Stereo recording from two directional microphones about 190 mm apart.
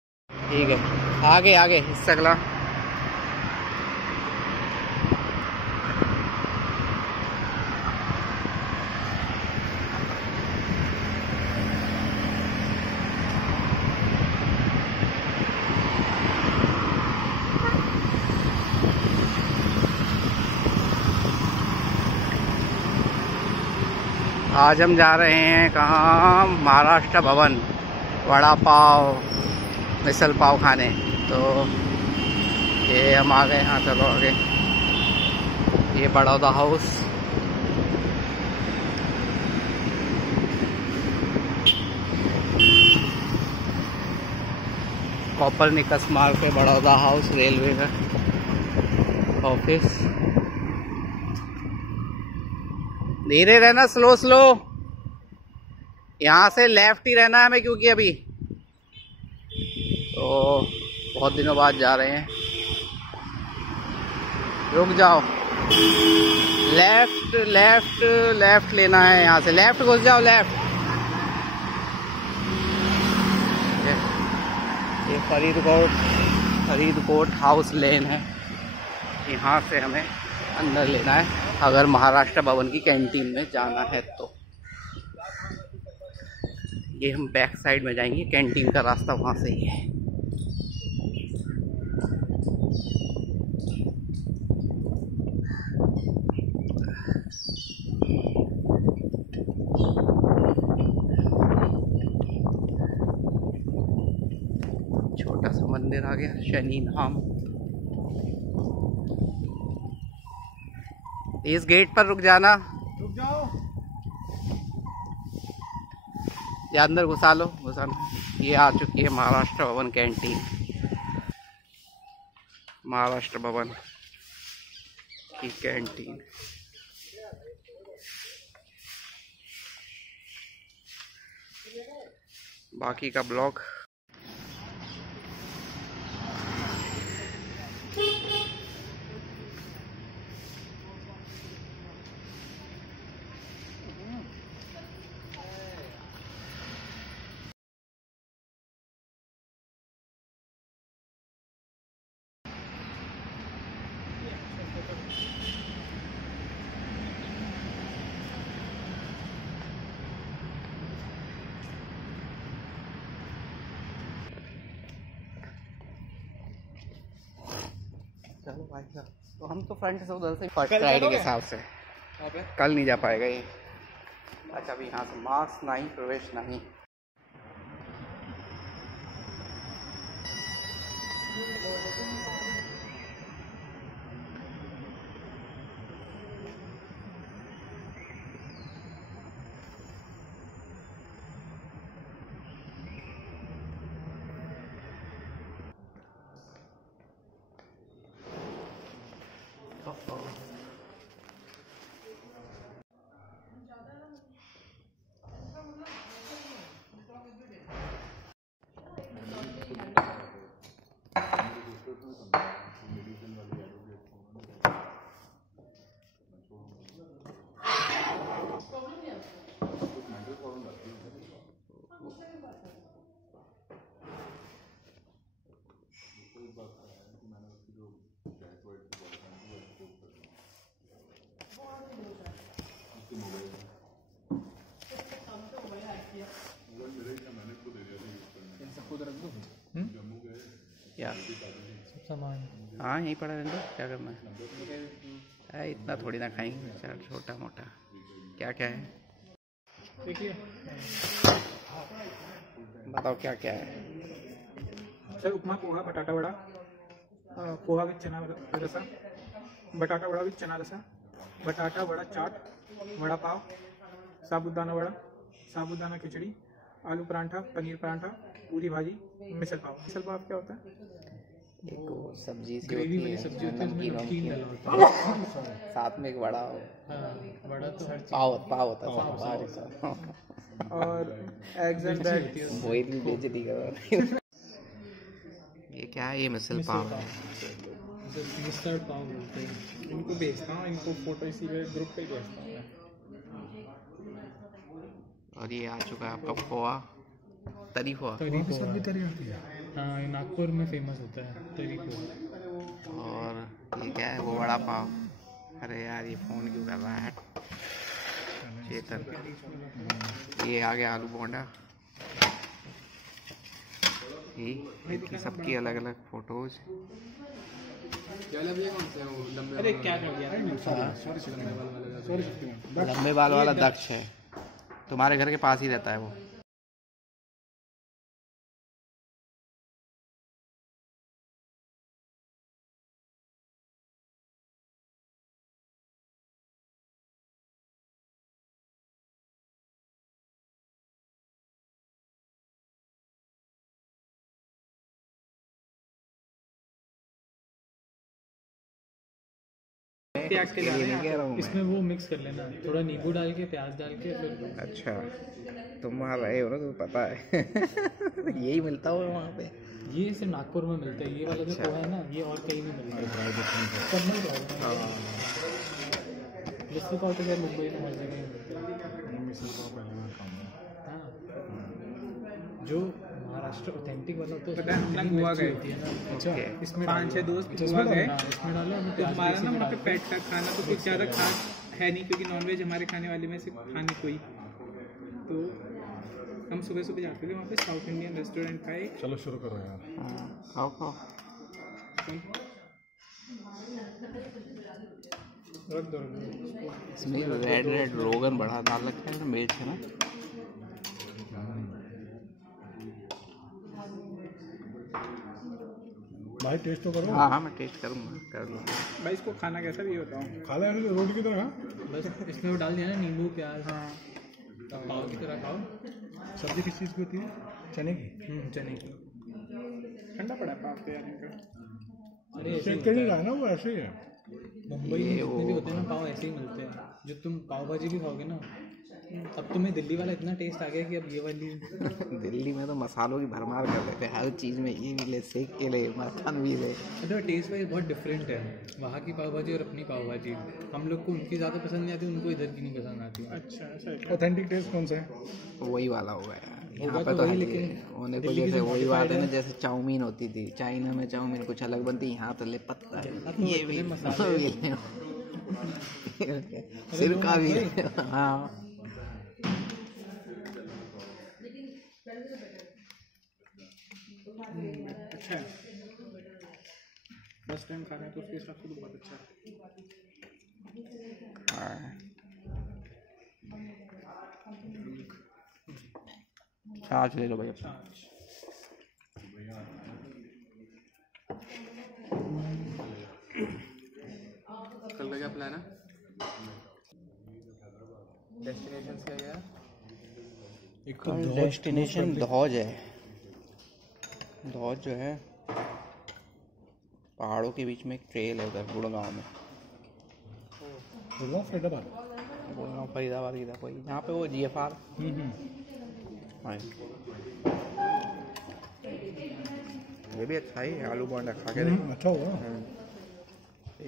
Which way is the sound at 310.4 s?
25° left (ahead or behind).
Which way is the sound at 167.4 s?
10° right (ahead or behind).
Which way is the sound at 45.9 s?
35° left (ahead or behind).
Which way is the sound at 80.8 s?
25° left (ahead or behind).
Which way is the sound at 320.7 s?
45° left (ahead or behind).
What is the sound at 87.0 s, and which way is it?
Speech, 10° left (ahead or behind).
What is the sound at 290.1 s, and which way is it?
Speech, 50° right (ahead or behind).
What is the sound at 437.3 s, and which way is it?
A man's voice, 60° left (ahead or behind).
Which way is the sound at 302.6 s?
15° left (ahead or behind).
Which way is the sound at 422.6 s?
45° left (ahead or behind).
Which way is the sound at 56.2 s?
15° left (ahead or behind).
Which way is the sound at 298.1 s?
50° left (ahead or behind).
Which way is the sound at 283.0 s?
20° left (ahead or behind).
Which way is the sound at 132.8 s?
5° left (ahead or behind).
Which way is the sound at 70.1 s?
25° left (ahead or behind).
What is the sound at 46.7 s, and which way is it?
Speech, 45° left (ahead or behind).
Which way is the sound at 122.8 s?
5° left (ahead or behind).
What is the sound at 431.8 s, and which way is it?
Speech, 30° left (ahead or behind).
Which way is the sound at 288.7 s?
30° left (ahead or behind).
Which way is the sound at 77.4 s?
20° left (ahead or behind).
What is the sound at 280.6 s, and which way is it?
Speech, 15° right (ahead or behind).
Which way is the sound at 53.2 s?
15° left (ahead or behind).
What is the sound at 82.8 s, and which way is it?
Speech, 20° left (ahead or behind).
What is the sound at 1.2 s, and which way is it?
Speech, 30° left (ahead or behind).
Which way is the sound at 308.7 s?
10° left (ahead or behind).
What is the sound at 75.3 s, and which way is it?
Speech, 40° left (ahead or behind).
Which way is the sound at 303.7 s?
15° left (ahead or behind).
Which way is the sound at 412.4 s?
60° left (ahead or behind).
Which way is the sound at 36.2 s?
25° left (ahead or behind).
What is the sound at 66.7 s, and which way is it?
Speech, 25° left (ahead or behind).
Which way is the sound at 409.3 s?
15° right (ahead or behind).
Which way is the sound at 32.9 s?
20° left (ahead or behind).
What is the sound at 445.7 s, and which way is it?
A man's voice, 30° left (ahead or behind).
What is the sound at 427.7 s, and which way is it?
Speech, 20° left (ahead or behind).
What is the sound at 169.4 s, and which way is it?
Speech, 25° right (ahead or behind).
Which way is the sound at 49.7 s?
30° left (ahead or behind).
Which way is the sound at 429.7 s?
20° left (ahead or behind).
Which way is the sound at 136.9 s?
55° left (ahead or behind).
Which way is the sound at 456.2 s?
20° left (ahead or behind).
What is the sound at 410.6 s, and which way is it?
A man's voice, 40° left (ahead or behind).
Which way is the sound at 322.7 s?
35° left (ahead or behind).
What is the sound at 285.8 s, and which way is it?
Speech, 15° left (ahead or behind).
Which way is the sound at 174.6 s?
10° right (ahead or behind).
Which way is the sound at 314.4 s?
10° left (ahead or behind).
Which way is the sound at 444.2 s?
50° left (ahead or behind).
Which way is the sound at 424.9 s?
30° left (ahead or behind).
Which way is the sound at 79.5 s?
10° left (ahead or behind).